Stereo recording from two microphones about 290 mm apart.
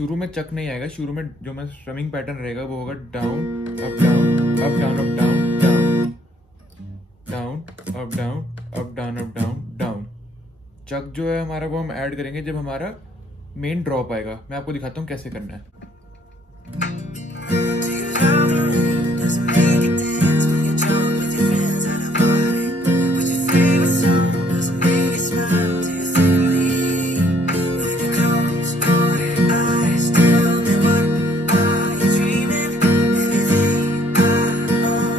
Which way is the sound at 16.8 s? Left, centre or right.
Left.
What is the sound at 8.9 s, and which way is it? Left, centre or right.
Music, centre.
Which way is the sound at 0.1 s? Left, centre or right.
Centre.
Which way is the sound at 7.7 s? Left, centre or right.
Centre.